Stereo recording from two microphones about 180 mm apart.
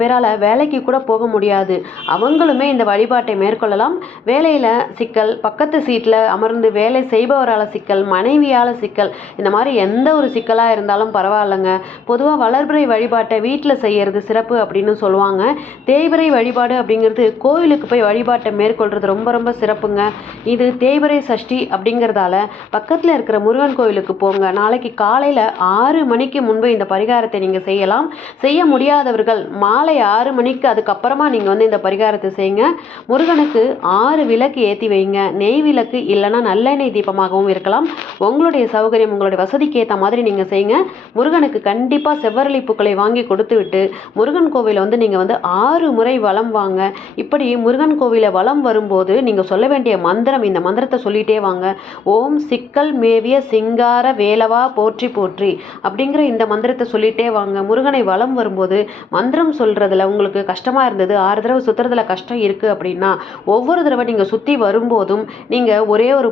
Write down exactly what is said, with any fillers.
இவரால் வேலைக்கு கூட போக முடியாது. அவங்களுமே இந்த வழிபாட்டை மேற்கொள்ளலாம். வேலையில் சிக்கல், பக்கத்து சீட்டில் அமர்ந்து வேலை செய்பவரால் சிக்கல், மனைவியால் சிக்கல், இந்த மாதிரி எந்த ஒரு சிக்கலாக இருந்தாலும் பரவாயில்லைங்க. பொதுவாக வளர்பிறை வழிபாட்டை வீட்டில் செய்கிறது சிறப்பு அப்படின்னு சொல்லுவாங்க. தேய்பிறை வழிபாடு அப்படிங்கிறது கோவிலுக்கு போய் வழிபாட்டை மேற்கொள்கிறது ரொம்ப ரொம்ப சிறப்புங்க. இது தேய்பிறை சஷ்டி அப்படிங்கிறதால பக்கத்தில் இருக்கிற முருகன் கோவிலுக்கு போங்க. நாளைக்கு காலையில் ஆறு மணிக்கு முன்பு இந்த பரிகாரத்தை நீங்கள் செய்யலாம். செய்ய முடியாதவர்கள் மாலை ஆறு மணிக்கு அதுக்கப்புறமா நீங்கள் வந்து இந்த பரிகாரத்தை செய்யுங்க. முருகனுக்கு ஆறு விளக்கு ஏற்றி வைங்க. நெய் விளக்கு இல்லைன்னா நல்லெண்ணெய் தீபமாகவும் இருக்கலாம். உங்களுடைய சௌகரியம், உங்களுடைய வசதிக்கு ஏற்ற மாதிரி நீங்கள் செய்யுங்க. முருகனுக்கு கண்டிப்பாக செவ்வரளி பூக்களை வாங்கி கொடுத்து விட்டு முருகன் கோவிலை வந்து நீங்கள் வந்து ஆறு முறை வலம் வாங்க. இப்படி முருகன் கோவிலை வலம் வரும்போது நீங்கள் சொல்ல வேண்டிய மந்திரம், இந்த மந்திரத்தை சொல்லிகிட்டே வாங்க. ஓம் சிக்கல் மேவிய சிங்கார வேலவா போற்றி போற்றி அப்படிங்கிற இந்த மந்திரத்தை சொல்லிகிட்டே வாங்க. முருகனை வலம் வரும்போது மந்திரம் சொல்கிறதுல உங்களுக்கு கஷ்டமாக இருந்தது, ஆறு தடவை சுற்றுறதுல கஷ்டம் இருக்குது அப்படின்னா ஒவ்வொரு தடவை நீங்கள் சுற்றி வரும்போதும் நீங்கள் ஒரே ஒரு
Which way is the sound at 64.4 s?
5° left (ahead or behind).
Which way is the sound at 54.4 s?
5° left (ahead or behind).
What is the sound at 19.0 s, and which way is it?
A woman's voice, 5° left (ahead or behind).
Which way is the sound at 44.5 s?
30° left (ahead or behind).